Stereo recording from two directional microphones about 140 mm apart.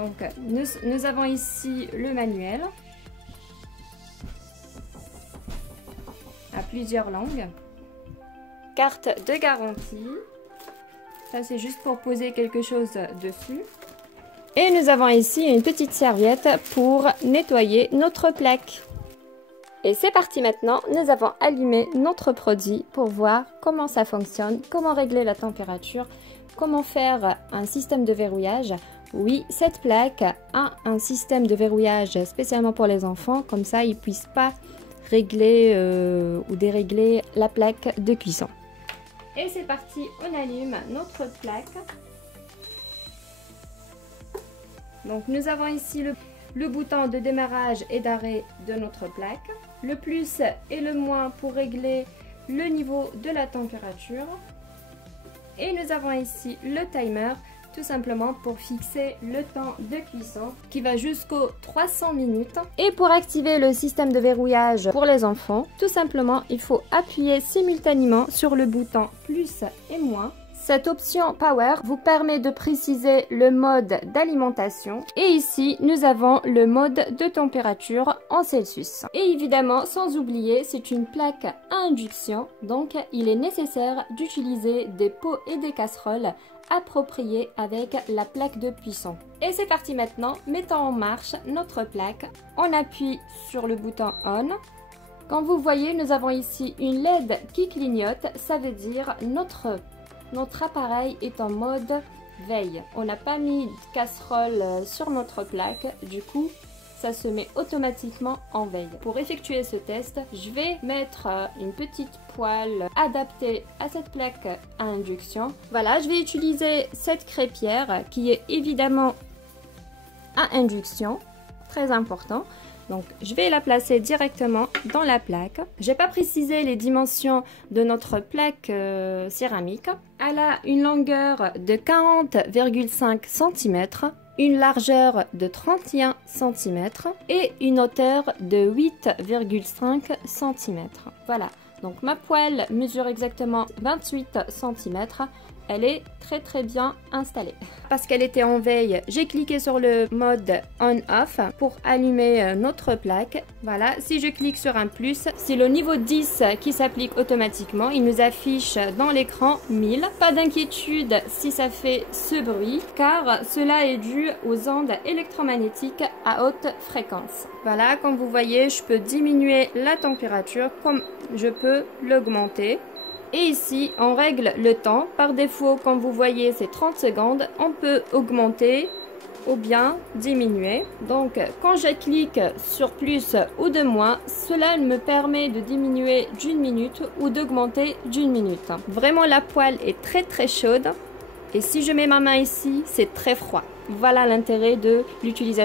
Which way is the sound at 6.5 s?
75° left (ahead or behind).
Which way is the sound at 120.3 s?
25° left (ahead or behind).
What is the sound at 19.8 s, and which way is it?
A woman's voice, 35° left (ahead or behind).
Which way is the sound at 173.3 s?
55° left (ahead or behind).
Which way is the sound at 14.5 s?
50° left (ahead or behind).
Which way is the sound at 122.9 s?
50° left (ahead or behind).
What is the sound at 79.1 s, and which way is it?
A child's voice, 40° left (ahead or behind).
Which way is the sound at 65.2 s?
30° left (ahead or behind).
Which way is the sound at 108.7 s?
40° left (ahead or behind).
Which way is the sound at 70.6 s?
25° left (ahead or behind).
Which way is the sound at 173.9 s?
60° left (ahead or behind).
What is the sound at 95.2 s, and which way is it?
A woman's voice, 35° left (ahead or behind).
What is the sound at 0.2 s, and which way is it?
A woman's voice, 75° left (ahead or behind).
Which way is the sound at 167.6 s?
70° left (ahead or behind).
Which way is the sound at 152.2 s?
90° left.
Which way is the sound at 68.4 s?
90° left.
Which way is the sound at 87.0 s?
40° left (ahead or behind).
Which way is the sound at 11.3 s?
90° left.